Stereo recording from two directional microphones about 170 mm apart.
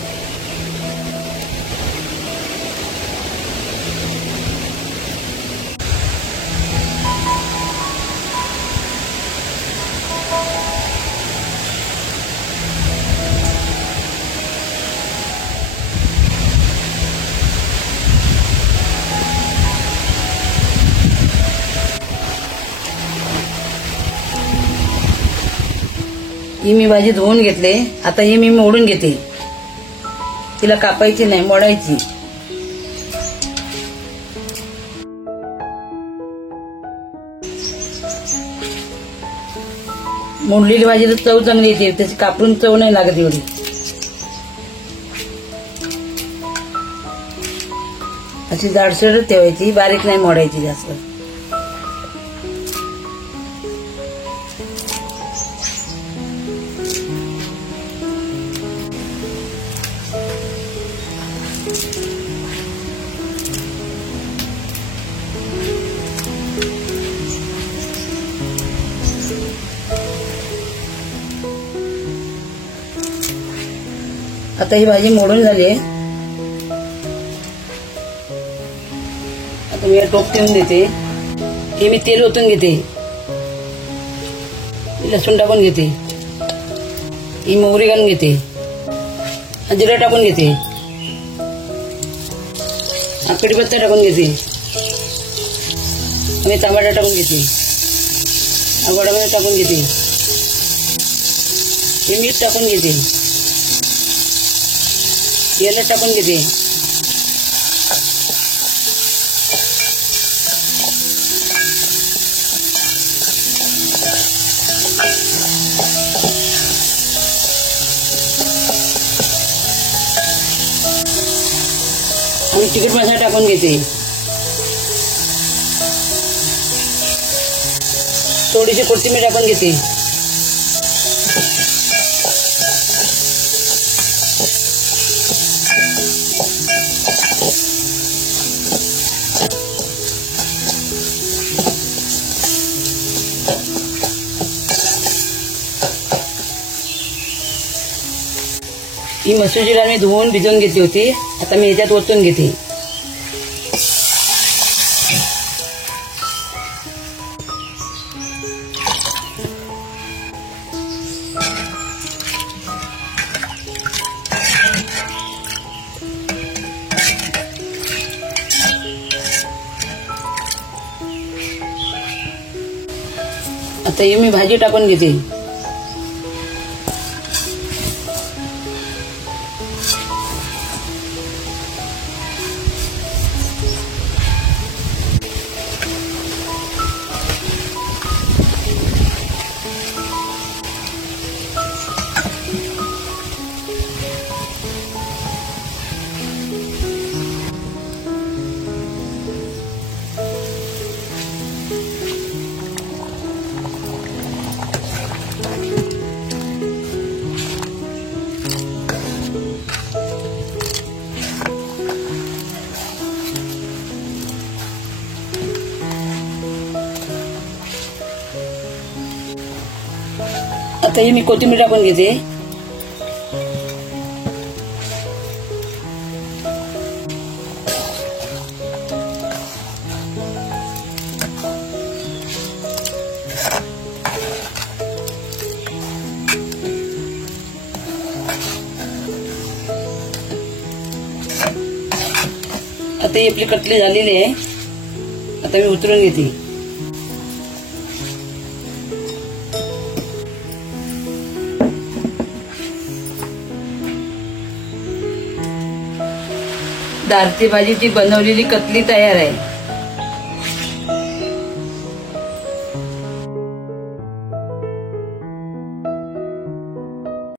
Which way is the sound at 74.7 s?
20° left (ahead or behind).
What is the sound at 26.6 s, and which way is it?
Speech, 5° left (ahead or behind).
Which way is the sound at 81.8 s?
45° right (ahead or behind).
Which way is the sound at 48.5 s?
20° left (ahead or behind).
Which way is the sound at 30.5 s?
15° left (ahead or behind).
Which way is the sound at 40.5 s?
20° left (ahead or behind).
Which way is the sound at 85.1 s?
40° right (ahead or behind).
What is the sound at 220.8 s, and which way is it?
Speech, 40° right (ahead or behind).